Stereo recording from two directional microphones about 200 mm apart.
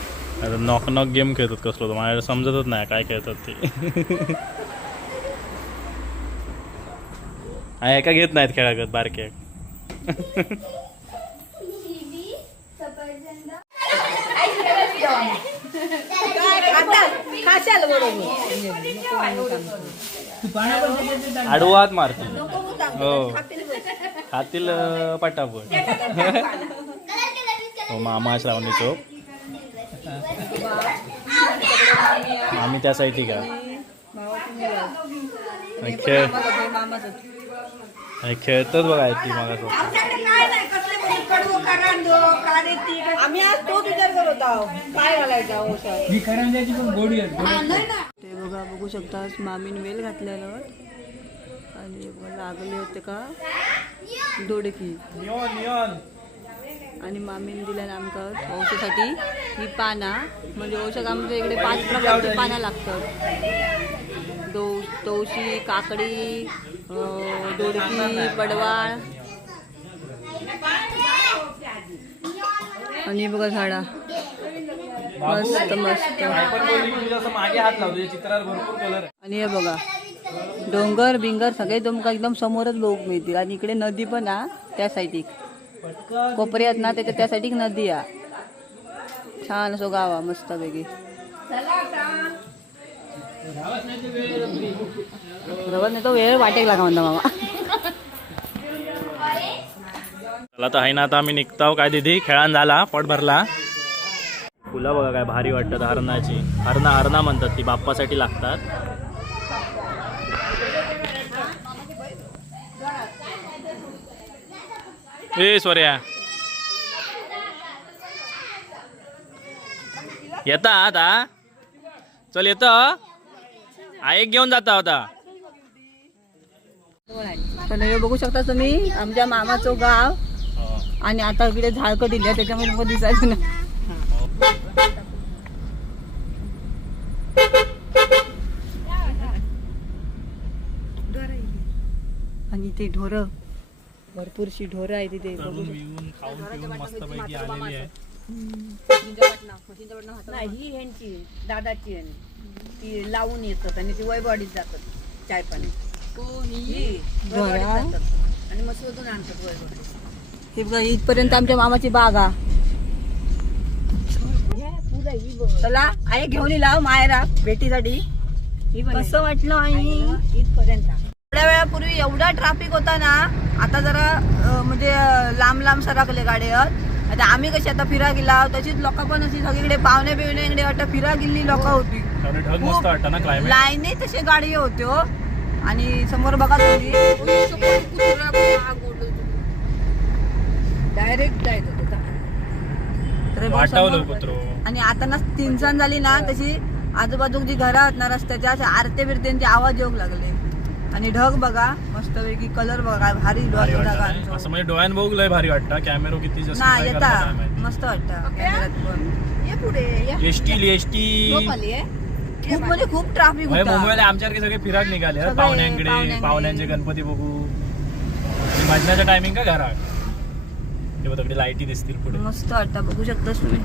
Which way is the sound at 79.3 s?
Centre (ahead or behind).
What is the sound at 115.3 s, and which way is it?
Speech, centre (ahead or behind).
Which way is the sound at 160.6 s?
25° left (ahead or behind).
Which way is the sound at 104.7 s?
20° left (ahead or behind).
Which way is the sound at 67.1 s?
5° right (ahead or behind).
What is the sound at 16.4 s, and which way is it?
A child's voice, 45° left (ahead or behind).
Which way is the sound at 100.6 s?
Centre (ahead or behind).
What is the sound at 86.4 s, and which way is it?
Speech, 5° left (ahead or behind).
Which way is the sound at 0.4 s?
25° left (ahead or behind).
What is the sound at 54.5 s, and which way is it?
Speech, 5° right (ahead or behind).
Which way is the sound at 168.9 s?
35° left (ahead or behind).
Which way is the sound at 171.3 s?
5° left (ahead or behind).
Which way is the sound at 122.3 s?
20° left (ahead or behind).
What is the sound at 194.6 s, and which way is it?
Speech, 15° left (ahead or behind).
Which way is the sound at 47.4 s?
20° left (ahead or behind).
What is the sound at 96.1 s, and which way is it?
A woman's voice, 35° left (ahead or behind).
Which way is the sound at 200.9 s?
15° left (ahead or behind).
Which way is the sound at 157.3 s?
25° left (ahead or behind).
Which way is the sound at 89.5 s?
Centre (ahead or behind).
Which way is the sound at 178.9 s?
10° left (ahead or behind).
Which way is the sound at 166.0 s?
Centre (ahead or behind).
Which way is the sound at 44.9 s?
35° left (ahead or behind).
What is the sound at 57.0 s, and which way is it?
Speech, 5° right (ahead or behind).